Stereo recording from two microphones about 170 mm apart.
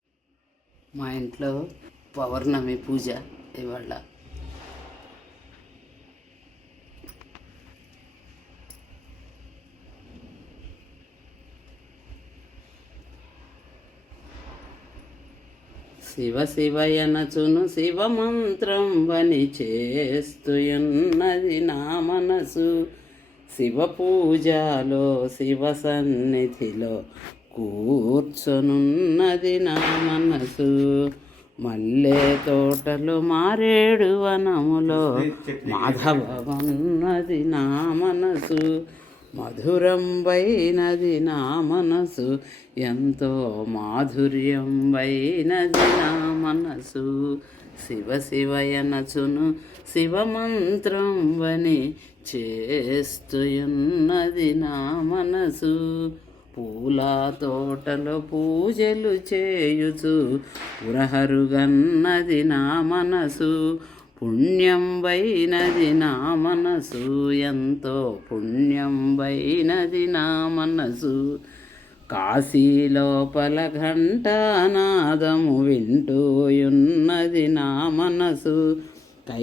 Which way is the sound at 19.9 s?
15° left (ahead or behind).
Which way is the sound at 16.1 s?
10° left (ahead or behind).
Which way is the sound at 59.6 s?
15° left (ahead or behind).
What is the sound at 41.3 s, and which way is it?
Speech, 25° left (ahead or behind).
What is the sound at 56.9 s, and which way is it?
Speech, 35° left (ahead or behind).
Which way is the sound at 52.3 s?
15° left (ahead or behind).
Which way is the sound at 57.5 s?
5° left (ahead or behind).